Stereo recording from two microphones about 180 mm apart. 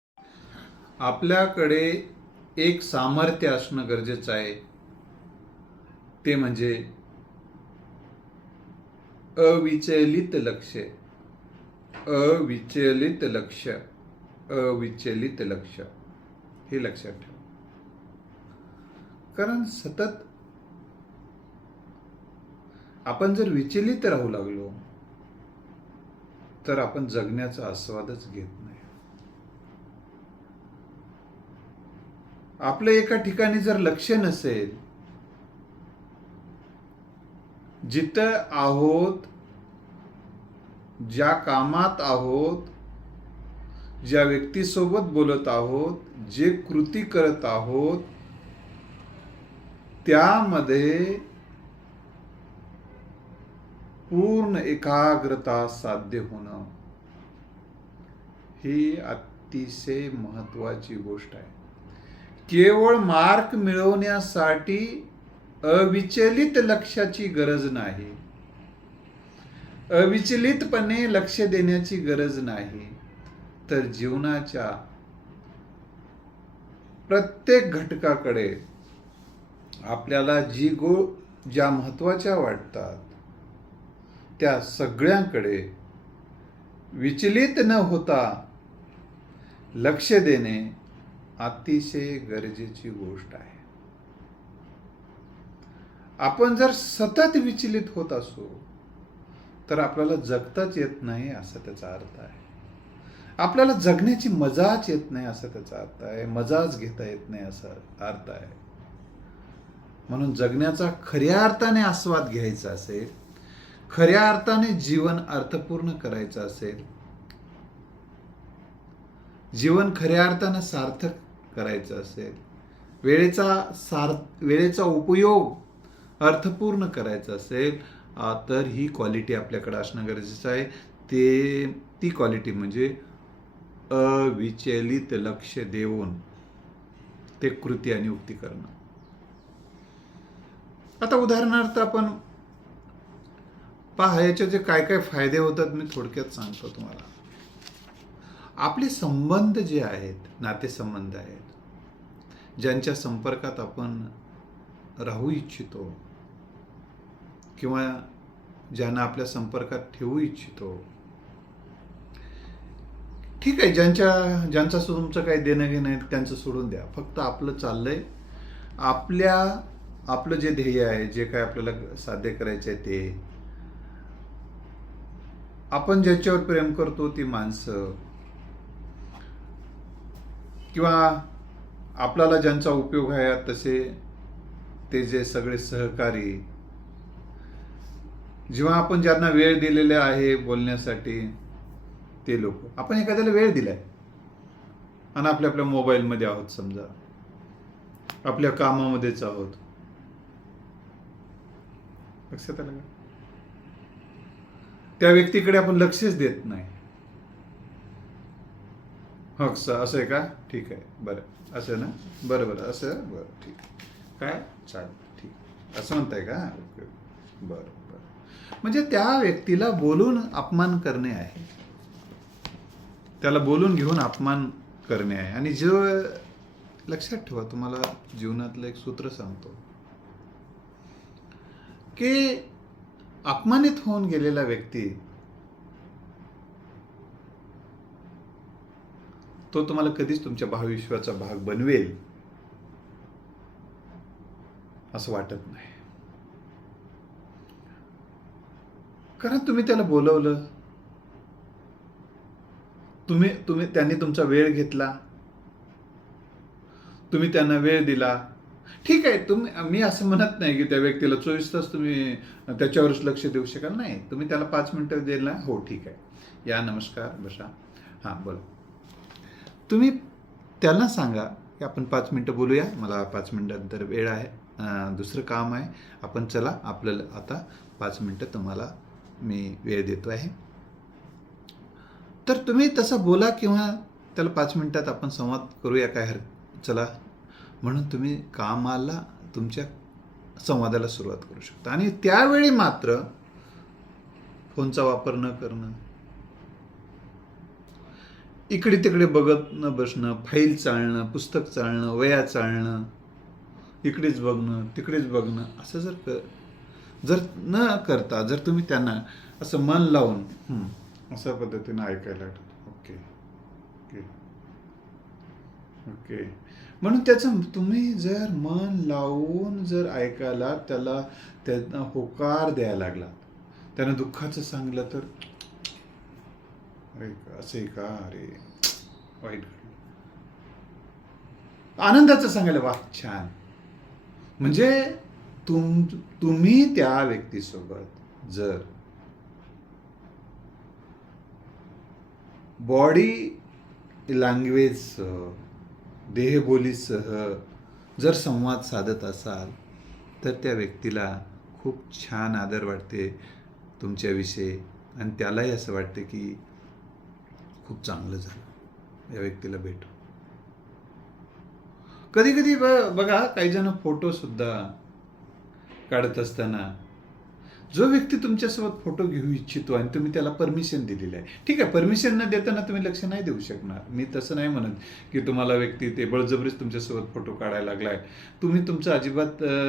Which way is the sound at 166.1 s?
10° left (ahead or behind).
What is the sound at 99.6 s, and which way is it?
A man's voice, 5° left (ahead or behind).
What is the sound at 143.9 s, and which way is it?
Speech, centre (ahead or behind).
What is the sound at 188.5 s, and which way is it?
Speech, 10° left (ahead or behind).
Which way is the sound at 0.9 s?
10° left (ahead or behind).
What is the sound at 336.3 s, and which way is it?
Speech, centre (ahead or behind).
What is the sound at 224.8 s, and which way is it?
Speech, centre (ahead or behind).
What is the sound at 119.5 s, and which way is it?
Speech, 5° left (ahead or behind).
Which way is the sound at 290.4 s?
Centre (ahead or behind).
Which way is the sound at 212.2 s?
50° right (ahead or behind).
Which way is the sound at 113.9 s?
5° left (ahead or behind).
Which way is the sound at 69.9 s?
Centre (ahead or behind).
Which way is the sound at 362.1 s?
10° left (ahead or behind).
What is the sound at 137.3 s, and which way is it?
Speech, 5° left (ahead or behind).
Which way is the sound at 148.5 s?
Centre (ahead or behind).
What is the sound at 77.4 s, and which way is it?
Speech, centre (ahead or behind).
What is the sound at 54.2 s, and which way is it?
Speech, 5° left (ahead or behind).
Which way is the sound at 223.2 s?
Centre (ahead or behind).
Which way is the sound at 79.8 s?
5° left (ahead or behind).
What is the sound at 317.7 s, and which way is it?
Speech, centre (ahead or behind).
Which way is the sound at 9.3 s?
10° left (ahead or behind).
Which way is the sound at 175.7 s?
10° left (ahead or behind).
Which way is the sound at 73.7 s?
Centre (ahead or behind).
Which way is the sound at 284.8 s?
Centre (ahead or behind).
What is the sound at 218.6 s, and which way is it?
Speech, 5° left (ahead or behind).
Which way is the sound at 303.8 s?
Centre (ahead or behind).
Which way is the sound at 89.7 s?
5° left (ahead or behind).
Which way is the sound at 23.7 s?
10° left (ahead or behind).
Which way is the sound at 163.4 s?
Centre (ahead or behind).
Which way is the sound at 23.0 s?
10° left (ahead or behind).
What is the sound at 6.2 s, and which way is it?
Speech, 10° left (ahead or behind).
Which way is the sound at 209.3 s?
10° left (ahead or behind).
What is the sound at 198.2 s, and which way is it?
A man's voice, centre (ahead or behind).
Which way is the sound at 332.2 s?
Centre (ahead or behind).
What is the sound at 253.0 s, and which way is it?
Speech, 5° left (ahead or behind).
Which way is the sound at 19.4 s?
10° left (ahead or behind).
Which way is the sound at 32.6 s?
10° left (ahead or behind).